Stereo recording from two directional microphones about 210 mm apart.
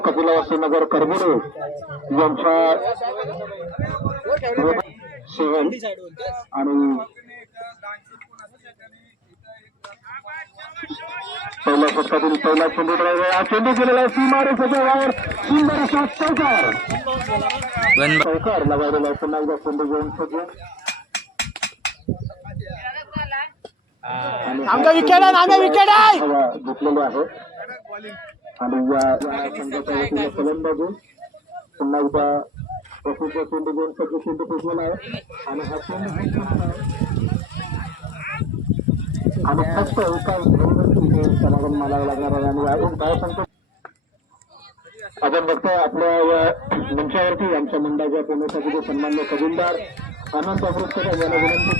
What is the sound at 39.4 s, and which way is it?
A man's voice, 20° right (ahead or behind).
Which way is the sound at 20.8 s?
55° left (ahead or behind).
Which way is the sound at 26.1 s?
30° right (ahead or behind).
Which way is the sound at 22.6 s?
40° right (ahead or behind).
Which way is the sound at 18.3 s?
25° right (ahead or behind).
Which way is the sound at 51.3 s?
40° right (ahead or behind).